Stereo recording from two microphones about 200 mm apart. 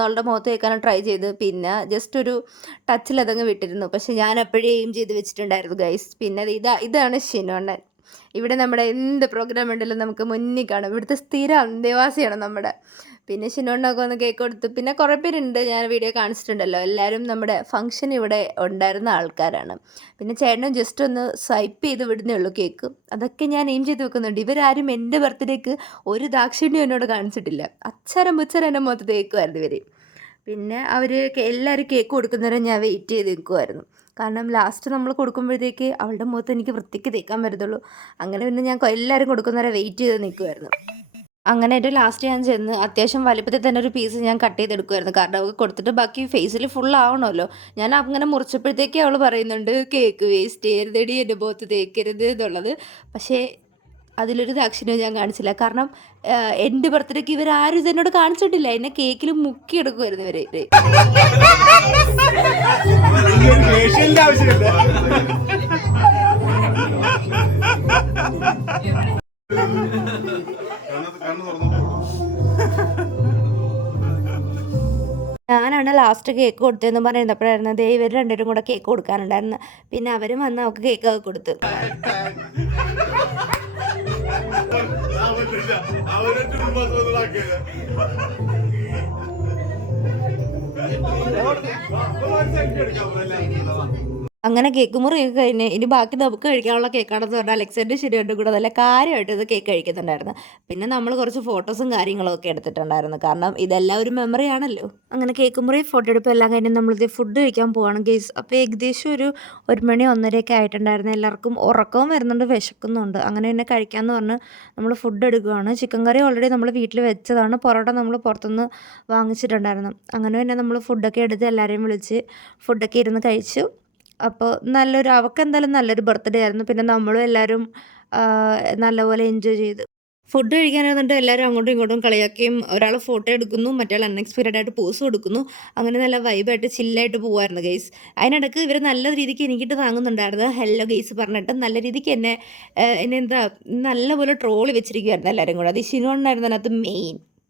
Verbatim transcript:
അവളുടെ മുഖത്ത് തേക്കാൻ ട്രൈ ചെയ്ത് പിന്നെ ജസ്റ്റ് ഒരു ടച്ചിൽ അതങ്ങ് വിട്ടിരുന്നു. പക്ഷെ ഞാൻ എപ്പോഴും എയിം ചെയ്ത് വെച്ചിട്ടുണ്ടായിരുന്നു ഗൈസ്. പിന്നെ ഇതാ ഇതാണ് ഷിനോണ്ണൻ. ഇവിടെ നമ്മുടെ എന്ത് പ്രോഗ്രാം ഉണ്ടല്ലോ നമുക്ക് മുന്നിൽ കാണും. ഇവിടുത്തെ സ്ഥിരം അന്തേവാസിയാണ് നമ്മുടെ. പിന്നെ ഷിനോണ്ണൊക്കെ ഒന്ന് കേക്ക് കൊടുത്തു. പിന്നെ കുറേ പേരുണ്ട്, ഞാൻ വീഡിയോ കാണിച്ചിട്ടുണ്ടല്ലോ, എല്ലാവരും നമ്മുടെ ഫംഗ്ഷൻ ഇവിടെ ഉണ്ടായിരുന്ന ആൾക്കാരാണ്. പിന്നെ ചേട്ടനും ജസ്റ്റ് ഒന്ന് സ്വൈപ്പ് ചെയ്ത് വിടുന്നേ ഉള്ളൂ കേക്ക്. അതൊക്കെ ഞാൻ എയിം ചെയ്ത് വെക്കുന്നുണ്ട്. ഇവരാരും എൻ്റെ ബർത്ത്ഡേക്ക് ഒരു ദാക്ഷിണ്യം എന്നോട് കാണിച്ചിട്ടില്ല. അച്ചരം പുച്ചരം എൻ്റെ മുഖത്ത് തേക്കുമായിരുന്നു ഇവർ. പിന്നെ അവർ എല്ലാവരും കേക്ക് കൊടുക്കുന്നവരെ ഞാൻ വെയിറ്റ് ചെയ്ത് നിൽക്കുമായിരുന്നു. കാരണം ലാസ്റ്റ് നമ്മൾ കൊടുക്കുമ്പോഴത്തേക്ക് അവളുടെ മുഖത്ത് എനിക്ക് വൃത്തിക്ക് തേക്കാൻ പറ്റത്തുള്ളൂ. അങ്ങനെ പിന്നെ ഞാൻ എല്ലാവരും കൊടുക്കുന്നവരെ വെയിറ്റ് ചെയ്ത് നിൽക്കുമായിരുന്നു. അങ്ങനെ ഏറ്റവും ലാസ്റ്റ് ഞാൻ ചെന്ന് അത്യാവശ്യം വലിപ്പത്തിൽ തന്നെ ഒരു പീസ് ഞാൻ കട്ട് ചെയ്തെടുക്കുമായിരുന്നു. കാരണം അവൾക്ക് കൊടുത്തിട്ട് ബാക്കി ഫേസിൽ ഫുൾ ആവണമല്ലോ. ഞാൻ അങ്ങനെ മുറിച്ചപ്പോഴത്തേക്ക് അവൾ പറയുന്നുണ്ട് കേക്ക് വേസ്റ്റ് ചെയ്യരുതടി, എൻ്റെ മുഖത്ത് തേക്കരുത് എന്നുള്ളത്. പക്ഷേ അതിലൊരു ദാക്ഷിണ്യം ഞാൻ കാണിച്ചില്ല. കാരണം എൻ്റെ ബർത്ത്ഡേക്ക് ഇവരാരും ഇതെന്നോട് കാണിച്ചിട്ടില്ല. എന്നെ കേക്കിൽ മുക്കിയെടുക്കുമായിരുന്നു ഇവർ. ഞാനാണ് ലാസ്റ്റ് കേക്ക് കൊടുത്തതെന്ന് പറയുന്നപ്പോഴായിരുന്നു ദേ ഇവർ രണ്ടുപേരും കൂടെ കേക്ക് കൊടുക്കാനുണ്ടായിരുന്നു. പിന്നെ അവരും വന്ന് അവൾക്ക് കേക്കൊക്കെ കൊടുത്തു. അങ്ങനെ കേക്ക് മുറിയൊക്കെ കഴിഞ്ഞ് ഇനി ബാക്കി നമുക്ക് കഴിക്കാനുള്ള കേക്കാണെന്ന് പറഞ്ഞാൽ അലക്സാണ്ടർ ശരിയായിട്ടും കൂടെ നല്ല കാര്യമായിട്ട് ഇത് കേക്ക് കഴിക്കുന്നുണ്ടായിരുന്നു. പിന്നെ നമ്മൾ കുറച്ച് ഫോട്ടോസും കാര്യങ്ങളും ഒക്കെ എടുത്തിട്ടുണ്ടായിരുന്നു. കാരണം ഇതെല്ലാം ഒരു മെമ്മറി ആണല്ലോ. അങ്ങനെ കേക്ക് മുറി ഫോട്ടോ എടുപ്പ് എല്ലാം കഴിഞ്ഞ് നമ്മളിത് ഫുഡ് കഴിക്കാൻ പോവാണ് ഗെയ്സ്. അപ്പോൾ ഏകദേശം ഒരു ഒരു മണി ഒന്നരയൊക്കെ ആയിട്ടുണ്ടായിരുന്നു. എല്ലാവർക്കും ഉറക്കവും വരുന്നുണ്ട്, വിശക്കുന്നുണ്ട്. അങ്ങനെ തന്നെ കഴിക്കാമെന്ന് പറഞ്ഞ് നമ്മൾ ഫുഡ് എടുക്കുകയാണ്. ചിക്കൻ കറി ഓൾറെഡി നമ്മൾ വീട്ടിൽ വെച്ചതാണ്. പൊറോട്ട നമ്മൾ പുറത്തുനിന്ന് വാങ്ങിച്ചിട്ടുണ്ടായിരുന്നു. അങ്ങനെ തന്നെ നമ്മൾ ഫുഡൊക്കെ എടുത്ത് എല്ലാവരെയും വിളിച്ച് ഫുഡൊക്കെ ഇരുന്ന് കഴിച്ചു. അപ്പോൾ നല്ലൊരു അവൾക്ക് എന്തായാലും നല്ലൊരു ബർത്ത്ഡേ ആയിരുന്നു. പിന്നെ നമ്മളും എല്ലാവരും നല്ലപോലെ എൻജോയ് ചെയ്തു. ഫുഡ് കഴിക്കാനായിരുന്നിട്ട് എല്ലാവരും അങ്ങോട്ടും ഇങ്ങോട്ടും കളിയാക്കുകയും ഒരാൾ ഫോട്ടോ എടുക്കുന്നു, മറ്റേ അൺഎക്സ്പെക്റ്റഡ് ആയിട്ട് പോസ് കൊടുക്കുന്നു. അങ്ങനെ നല്ല വൈബായിട്ട് ചില്ലായിട്ട് പോകുമായിരുന്നു ഗെയ്സ്. അതിനിടയ്ക്ക് ഇവർ നല്ല രീതിക്ക് എനിക്കിട്ട് താങ്ങുന്നുണ്ടായിരുന്നു. ഹെല്ലോ ഗെയ്സ് പറഞ്ഞിട്ട് നല്ല രീതിക്ക് എന്നെ എന്നെ എന്താ നല്ലപോലെ ട്രോളി വെച്ചിരിക്കുമായിരുന്നു എല്ലാവരും കൂടെ. അത് ഷിനോണ്ണായിരുന്നു അതിനകത്ത് മെയിൻ.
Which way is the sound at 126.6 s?
80° right.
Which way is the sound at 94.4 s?
40° right (ahead or behind).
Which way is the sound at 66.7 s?
5° left (ahead or behind).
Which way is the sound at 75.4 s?
40° right (ahead or behind).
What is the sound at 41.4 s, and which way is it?
Speech, 40° right (ahead or behind).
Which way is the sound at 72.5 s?
10° left (ahead or behind).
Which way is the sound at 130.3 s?
45° right (ahead or behind).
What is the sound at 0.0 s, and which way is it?
Speech, 25° right (ahead or behind).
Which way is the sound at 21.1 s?
20° right (ahead or behind).